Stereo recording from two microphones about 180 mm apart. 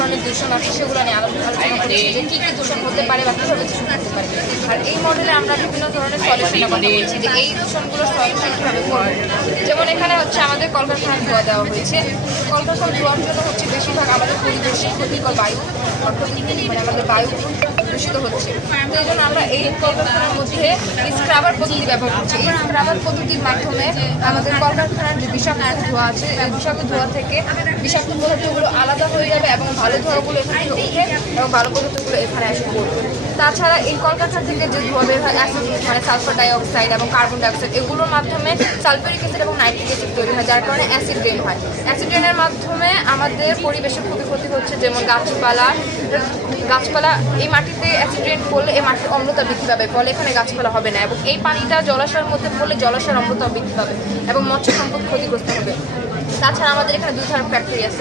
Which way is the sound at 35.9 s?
15° left (ahead or behind).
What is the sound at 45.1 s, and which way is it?
Speech, 10° left (ahead or behind).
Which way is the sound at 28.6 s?
35° left (ahead or behind).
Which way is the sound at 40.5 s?
15° left (ahead or behind).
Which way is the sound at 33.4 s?
15° left (ahead or behind).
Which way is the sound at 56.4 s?
10° left (ahead or behind).